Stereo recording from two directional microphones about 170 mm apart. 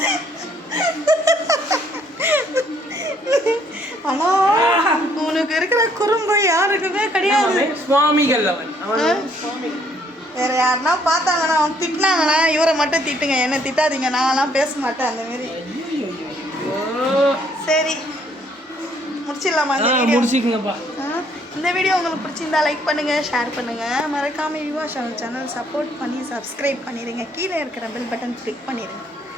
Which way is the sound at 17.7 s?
5° left (ahead or behind).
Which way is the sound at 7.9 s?
15° right (ahead or behind).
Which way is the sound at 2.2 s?
15° right (ahead or behind).